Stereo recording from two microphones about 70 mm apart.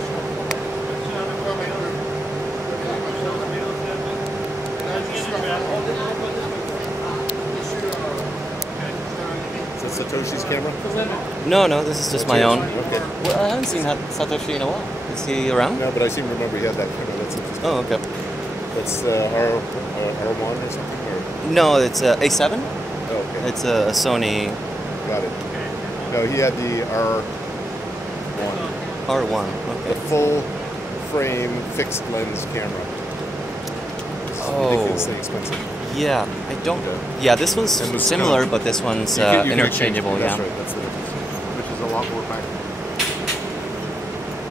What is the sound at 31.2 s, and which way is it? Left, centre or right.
Speech, left.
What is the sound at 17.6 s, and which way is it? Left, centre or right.
Speech, centre.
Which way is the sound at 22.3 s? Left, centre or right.
Centre.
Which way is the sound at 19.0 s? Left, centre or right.
Left.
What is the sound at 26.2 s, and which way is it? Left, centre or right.
Speech, left.